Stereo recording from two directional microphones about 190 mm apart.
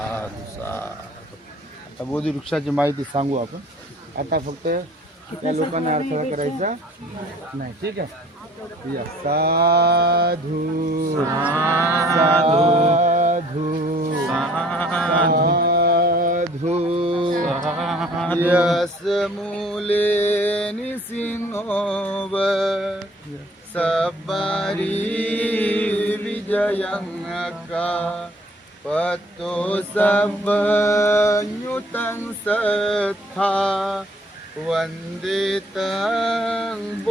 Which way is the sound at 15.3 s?
55° right (ahead or behind).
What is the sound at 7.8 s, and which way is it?
Mantra, 60° right (ahead or behind).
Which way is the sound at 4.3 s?
55° right (ahead or behind).